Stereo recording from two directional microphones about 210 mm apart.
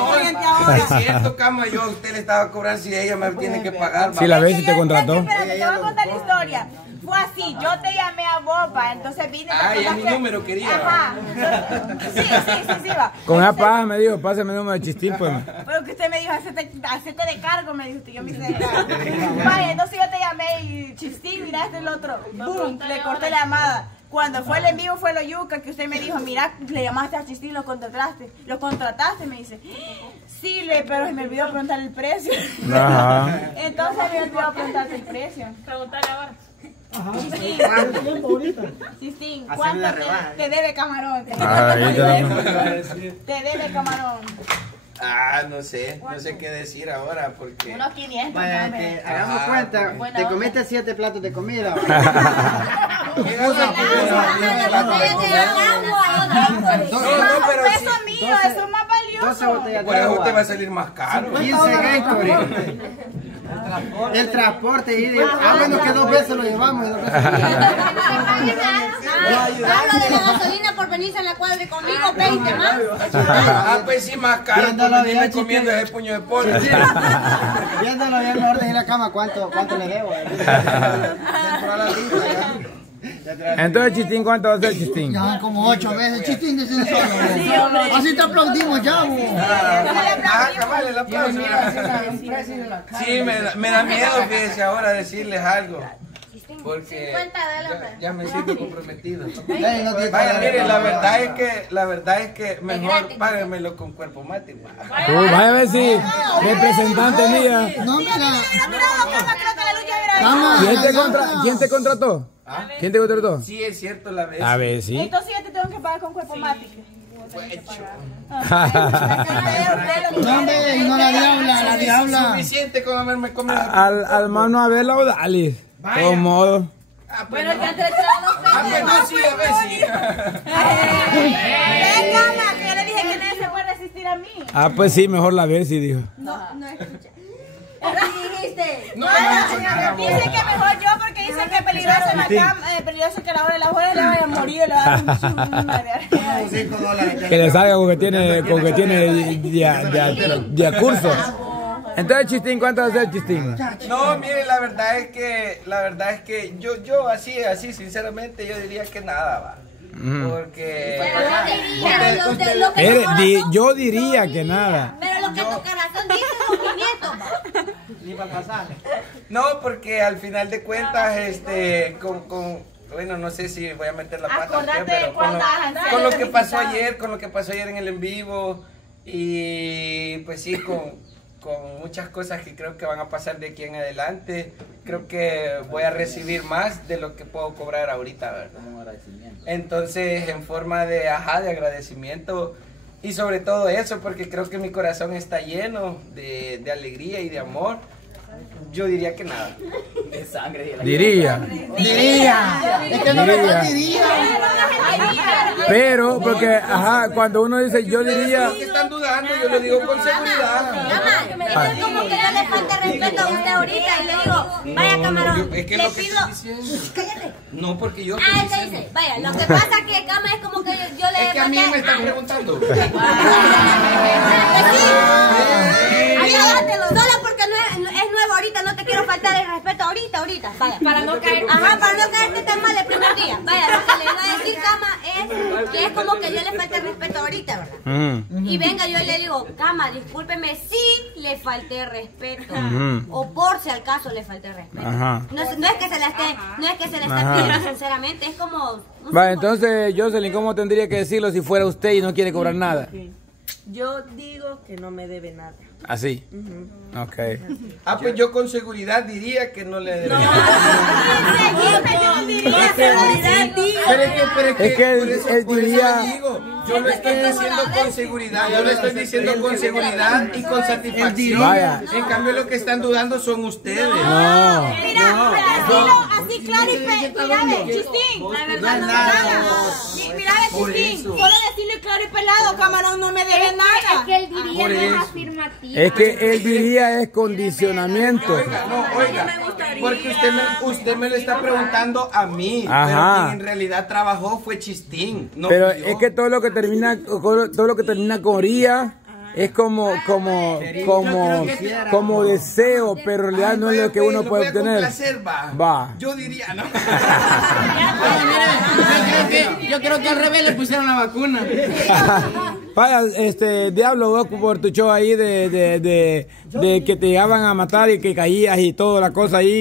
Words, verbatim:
Es cierto, Cama, yo a usted le estaba cobrando si ella me tiene que pagar. Si la vez si te contrató. Espérate, te voy a contar la historia. Fue así, yo te llamé a Boba, entonces vine... Ay, es mi que... número, quería. Ajá. Sí, sí, sí, sí, va. Con esa paja me dijo, pásame el número de Chistín, pues. Pero que usted me dijo, hacete, hacete de cargo, me dijo usted, yo me hice de cargo. Vaya, entonces yo te llamé y Chistín, miraste el otro, boom, le corté la llamada. Cuando fue el en vivo fue lo yuca, que usted me dijo, mira, le llamaste a Chistín, lo contrataste, lo contrataste, me dice. Sí, le, pero se me olvidó preguntar el precio. Ajá. Entonces me olvidó preguntarte el precio. Preguntarle ahora. Ajá. Chistín, Chistín, ¿cuánto te, te debe camarón? Ah, te debe camarón. Ah, no sé, no sé qué decir ahora porque... Unos quinientos. Vaya, te, hagamos cuenta, bueno, te comiste siete platos de comida. No, no, pero sí. Eso mío, eso es más valioso. Por eso te va a salir más caro. quince Gatorade. El transporte y de... Ah, bueno, que dos veces lo llevamos. Hablo de la gasolina por venirse en la cuadra y conmigo veinte más. Ah, pues sí, más caro por venirme comiendo ese puño de pollo. Viéndolo bien, mejor dejé la cama cuánto, cuánto le debo. Entonces, Chistín, ¿cuánto va a ser, Chistín? Ya como ocho veces, Chistín de solo. Sí, así te aplaudimos ya, vos. Sí, me, me da miedo, fíjese, ahora decirles algo. Porque ya, ya me siento comprometido. Vaya, miren, la verdad es que, la verdad es que mejor páguenmelo con cuerpo mate. Vaya a ver si representante mía. No, mira. ¿Quién te, contra, ¿Quién te contrató? ¿Ah? ¿Quién te contrató? Sí, es cierto, la vez. A ver, sí. Entonces ya te tengo que pagar con cuerpo mate. ¿Dónde? No, la diabla, la diabla. Suficiente con haberme comido. Al, al mano a verla o dale. De todo modo. Ah, pues bueno, no. Que entre todos ah, pues no, sí, a ver, sí. Venga, que yo le dije que nadie se puede resistir a mí. Ah, pues sí, mejor la ver, sí, dijo. No, no escucha. ¿Qué dijiste? No, no, dice que mejor yo porque dice que es peligroso en la cama, eh, peligroso que a la hora de las horas le vaya a morir, le va a dar un que le salga con que tiene, con que tiene ya curso. Entonces, Chistín, ¿cuánto va a ser, Chistín? No, mire, la verdad es que, la verdad es que yo, yo así, así, sinceramente, yo diría que nada, va. Mm. Porque... Usted, usted, usted, Mire, di, yo diría que nada. Pero lo que yo, tu corazón dice son quinientos, va. No, porque al final de cuentas, este, con, con, bueno, no sé si voy a meter la pata, ¿qué? Pero con lo, con lo que pasó ayer, con lo que pasó ayer en el en vivo, y pues sí, con, con muchas cosas que creo que van a pasar de aquí en adelante, creo que voy a recibir más de lo que puedo cobrar ahorita, ¿verdad? Como agradecimiento. Entonces, en forma de, ajá, de agradecimiento, y sobre todo eso, porque creo que mi corazón está lleno de, de alegría y de amor. Yo diría que nada. De sangre. Diría. Diría. Es que no me diría. Pero, porque, ajá, cuando uno dice yo diría. Que están dudando, yo lo digo con seguridad. Mamá, es como que no le falta respeto a usted ahorita y le digo, vaya camarón, es que le pido. Cállate. No, porque yo. Ah, él te dice, vaya, lo que pasa es que Cama es como que yo le. Es que a mí me están preguntando. Solo porque es nuevo ahorita, no te quiero faltar el respeto ahorita, ahorita. Vaya. Para no caer. Ajá, para no caerte tan mal el primer día. Vaya, lo que le iba a decir, Cama, es que es como que yo le falta el respeto ahorita, ¿verdad? Mm. Y venga, yo le digo, Cama, discúlpeme si le falté respeto. Mm. O por si al caso le falté respeto. Ajá. No, no es que se le esté, no es que se le esté pidiendo sinceramente, es como. Vale, entonces, Jocelyn, ¿cómo tendría que decirlo si fuera usted y no quiere cobrar nada? Yo digo que no me debe nada. ¿Así? Uh-huh. Ok. Ah, pues yo con seguridad diría que no le debe no. nada. Pero es que, pero es que, es que por eso, él por diría... eso digo, yo lo estoy diciendo con seguridad, yo lo estoy diciendo con seguridad y con satisfacción. Vaya. En cambio, lo que están dudando son ustedes. No. Mira, no. Decirlo así claro y mira, Chistín, la verdad no me nada. Mira, Chistín, solo decirlo claro y pelado, camarón, no me debe nada. Es que él diría no es afirmativo. Es que él diría es condicionamiento. Oiga, no, oiga, porque usted me, usted me lo está preguntando a mí, ajá, pero quien en realidad trabajó fue Chistín. No pero es que todo lo que termina, todo lo que termina con ría es como, como, como, como deseo, pero en realidad no es lo que uno puede obtener. Va. Yo diría, ¿no? Yo creo que al revés le pusieron la vacuna. Vaya, este, Diablo, vos por tu show ahí de, de, de, de que te llegaban a matar y que caías y toda la cosa ahí.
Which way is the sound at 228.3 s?
10° left (ahead or behind).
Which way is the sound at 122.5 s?
15° right (ahead or behind).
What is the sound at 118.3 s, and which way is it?
Speech, 20° left (ahead or behind).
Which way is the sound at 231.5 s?
15° left (ahead or behind).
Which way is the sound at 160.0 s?
5° left (ahead or behind).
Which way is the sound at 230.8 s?
30° left (ahead or behind).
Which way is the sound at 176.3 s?
Centre (ahead or behind).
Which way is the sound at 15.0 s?
30° left (ahead or behind).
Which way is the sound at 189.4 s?
Centre (ahead or behind).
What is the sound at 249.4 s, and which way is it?
A man's voice, 5° right (ahead or behind).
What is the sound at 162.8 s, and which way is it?
Speech, 30° left (ahead or behind).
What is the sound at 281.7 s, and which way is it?
A woman's voice, 25° left (ahead or behind).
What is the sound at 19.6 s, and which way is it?
A woman's voice, 10° left (ahead or behind).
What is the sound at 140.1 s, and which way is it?
Speech, 25° left (ahead or behind).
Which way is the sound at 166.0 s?
30° right (ahead or behind).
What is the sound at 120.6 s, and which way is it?
A woman's voice, 60° left (ahead or behind).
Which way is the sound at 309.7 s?
20° left (ahead or behind).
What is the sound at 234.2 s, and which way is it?
Children playing, 20° left (ahead or behind).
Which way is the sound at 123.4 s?
15° left (ahead or behind).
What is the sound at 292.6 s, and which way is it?
Speech, 15° left (ahead or behind).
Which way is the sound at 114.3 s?
25° left (ahead or behind).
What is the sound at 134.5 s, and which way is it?
A man's voice, 35° left (ahead or behind).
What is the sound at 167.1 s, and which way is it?
Chuckle, 40° right (ahead or behind).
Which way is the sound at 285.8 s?
15° left (ahead or behind).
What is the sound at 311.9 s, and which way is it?
A man's voice, 35° left (ahead or behind).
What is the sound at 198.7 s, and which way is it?
A man's voice, 5° left (ahead or behind).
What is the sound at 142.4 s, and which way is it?
Speech, 25° left (ahead or behind).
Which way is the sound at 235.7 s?
20° left (ahead or behind).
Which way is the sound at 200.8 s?
10° left (ahead or behind).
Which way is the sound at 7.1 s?
15° left (ahead or behind).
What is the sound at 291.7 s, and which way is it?
Speech, 5° left (ahead or behind).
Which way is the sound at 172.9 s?
Centre (ahead or behind).